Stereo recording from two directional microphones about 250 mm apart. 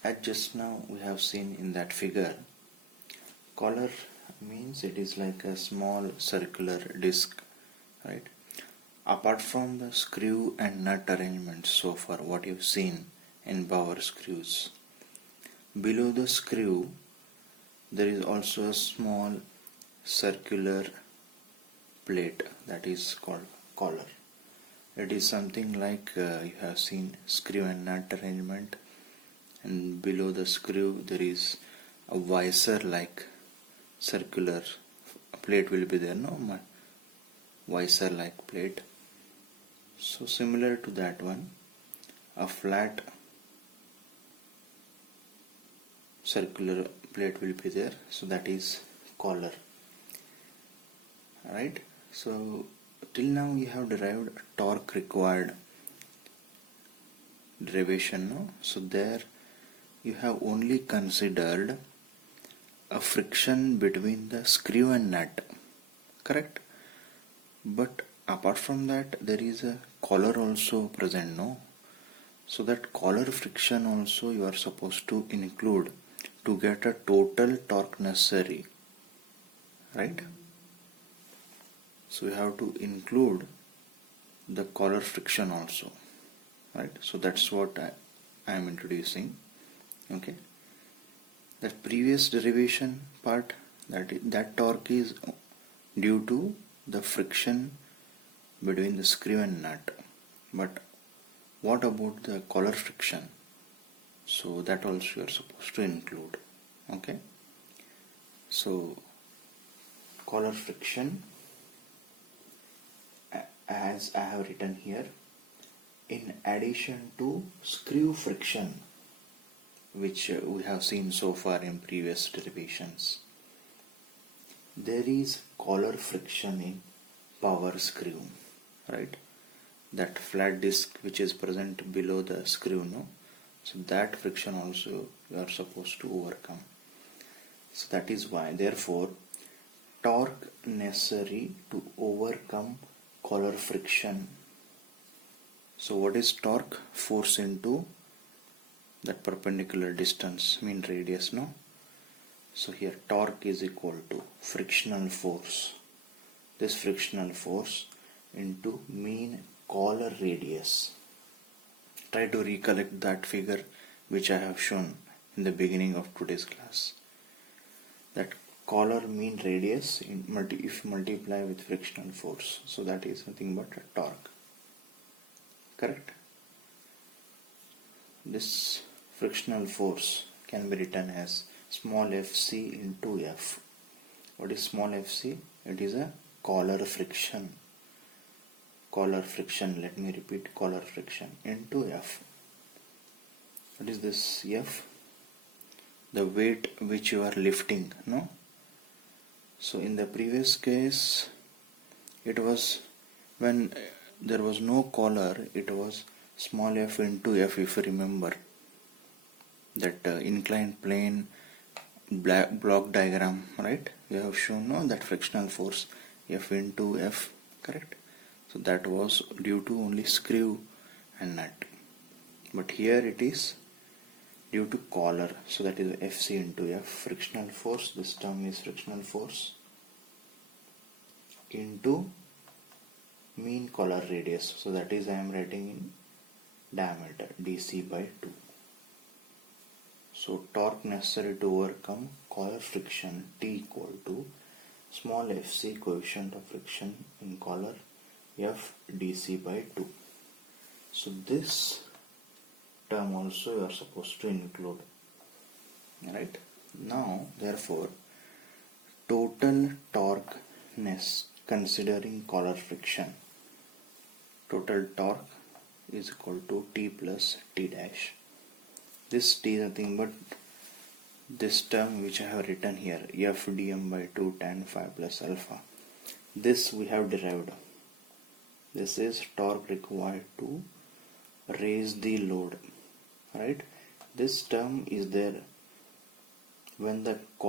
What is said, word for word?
As just now we have seen in that figure, collar means it is like a small circular disc, right? Apart from the screw and nut arrangement so far what you've seen in power screws, below the screw there is also a small circular plate that is called collar. It is something like uh, you have seen screw and nut arrangement, and below the screw there is a visor like circular plate will be there, no visor like plate. So similar to that one, a flat circular plate will be there, so that is collar, right? So till now we have derived torque required derivation, no? So there you have only considered a friction between the screw and nut, correct? But apart from that there is a collar also present, no? So that collar friction also you are supposed to include to get a total torque necessary, right? So we have to include the collar friction also, right? So that's what I, I am introducing. Okay, the previous derivation part, that that torque is due to the friction between the screw and nut, but what about the collar friction? So that also you are supposed to include. Okay, so collar friction, as I have written here, in addition to screw friction, which uh, we have seen so far in previous derivations, there is collar friction in power screw, right? That flat disc which is present below the screw, no? So that friction also you are supposed to overcome. So that is why, therefore, torque necessary to overcome collar friction. So what is torque? Force into that perpendicular distance, mean radius, no? So here torque is equal to frictional force, this frictional force into mean collar radius. Try to recollect that figure which I have shown in the beginning of today's class. That collar mean radius in multi if multiply with frictional force, so that is nothing but a torque, correct? This frictional force can be written as small fc into F. What is small fc? It is a collar friction. Collar friction, let me repeat, collar friction into F. What is this F? The weight which you are lifting, no? So in the previous case, it was when there was no collar, it was small f into F, if you remember that uh, inclined plane black block diagram, right? We have shown, no, that frictional force F into F, correct? So that was due to only screw and nut, but here it is due to collar, so that is F C into F, frictional force, this term is frictional force, into mean collar radius, so that is I am writing in diameter D C by two. So torque necessary to overcome collar friction, T equal to small fc, coefficient of friction in collar, F D C by two. So this term also you are supposed to include, right? Now therefore total torque ness considering collar friction, total torque is equal to T plus T dash. This T is nothing but this term which I have written here, F dm by two tan phi plus alpha. This we have derived. This is torque required to raise the load, right? This term is there when the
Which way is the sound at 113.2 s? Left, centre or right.
Right.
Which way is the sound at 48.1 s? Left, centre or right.
Right.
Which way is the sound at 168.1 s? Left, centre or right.
Right.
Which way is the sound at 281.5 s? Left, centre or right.
Right.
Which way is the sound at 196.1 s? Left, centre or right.
Right.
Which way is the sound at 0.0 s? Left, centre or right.
Right.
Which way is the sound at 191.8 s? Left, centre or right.
Right.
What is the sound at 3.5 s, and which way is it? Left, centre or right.
Speech, right.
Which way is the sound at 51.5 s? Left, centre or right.
Right.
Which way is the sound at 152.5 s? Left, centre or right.
Right.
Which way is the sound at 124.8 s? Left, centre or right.
Right.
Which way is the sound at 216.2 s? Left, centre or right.
Right.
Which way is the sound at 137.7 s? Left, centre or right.
Right.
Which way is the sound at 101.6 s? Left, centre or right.
Right.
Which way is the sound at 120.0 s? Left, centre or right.
Right.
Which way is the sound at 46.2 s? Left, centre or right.
Right.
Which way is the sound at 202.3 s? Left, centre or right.
Right.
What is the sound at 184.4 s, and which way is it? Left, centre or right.
Speech, right.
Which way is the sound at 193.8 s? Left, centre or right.
Right.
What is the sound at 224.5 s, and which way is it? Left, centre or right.
Speech, right.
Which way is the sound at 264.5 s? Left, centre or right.
Right.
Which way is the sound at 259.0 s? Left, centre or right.
Right.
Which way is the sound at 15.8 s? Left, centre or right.
Right.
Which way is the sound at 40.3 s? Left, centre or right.
Right.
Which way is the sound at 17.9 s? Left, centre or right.
Right.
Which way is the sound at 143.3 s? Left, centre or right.
Right.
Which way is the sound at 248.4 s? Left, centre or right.
Right.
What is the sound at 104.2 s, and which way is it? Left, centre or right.
Speech, right.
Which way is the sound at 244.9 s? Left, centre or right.
Right.